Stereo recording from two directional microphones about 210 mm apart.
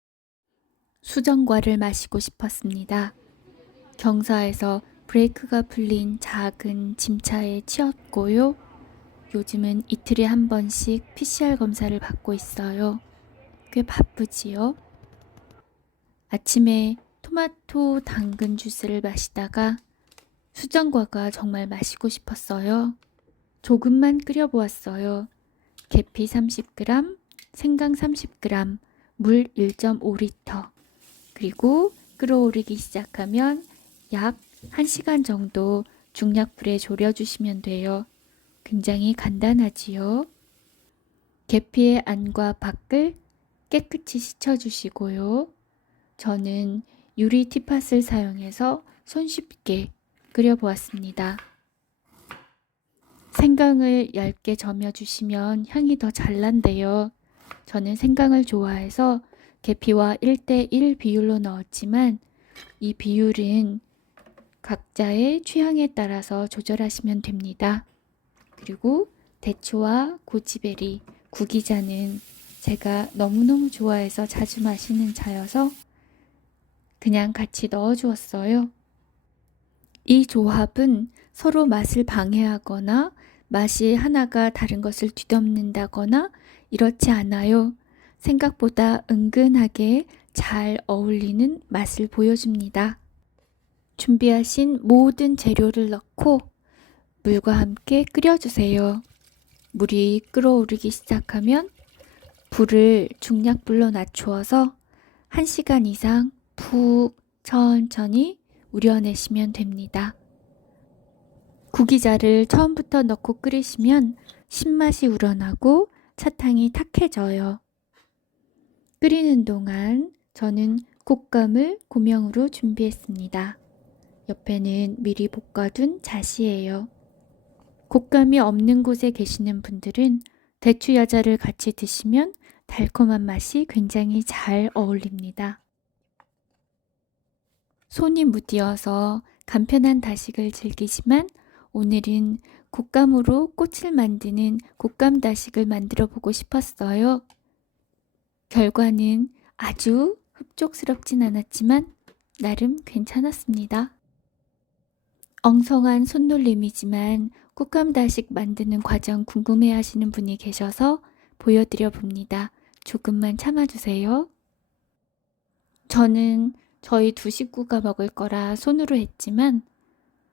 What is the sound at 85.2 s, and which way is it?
A woman's voice, 45° left (ahead or behind).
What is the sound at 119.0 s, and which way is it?
A woman's voice, 45° left (ahead or behind).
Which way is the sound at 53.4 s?
50° left (ahead or behind).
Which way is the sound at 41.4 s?
45° left (ahead or behind).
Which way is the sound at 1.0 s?
50° left (ahead or behind).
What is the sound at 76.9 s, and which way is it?
Speech, 40° left (ahead or behind).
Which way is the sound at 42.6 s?
50° left (ahead or behind).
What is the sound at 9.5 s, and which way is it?
A woman's voice, 55° left (ahead or behind).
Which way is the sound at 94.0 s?
40° left (ahead or behind).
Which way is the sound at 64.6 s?
45° left (ahead or behind).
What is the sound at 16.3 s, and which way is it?
A woman's voice, 50° left (ahead or behind).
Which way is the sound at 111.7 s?
50° left (ahead or behind).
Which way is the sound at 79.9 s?
50° left (ahead or behind).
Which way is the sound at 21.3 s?
50° left (ahead or behind).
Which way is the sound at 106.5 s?
45° left (ahead or behind).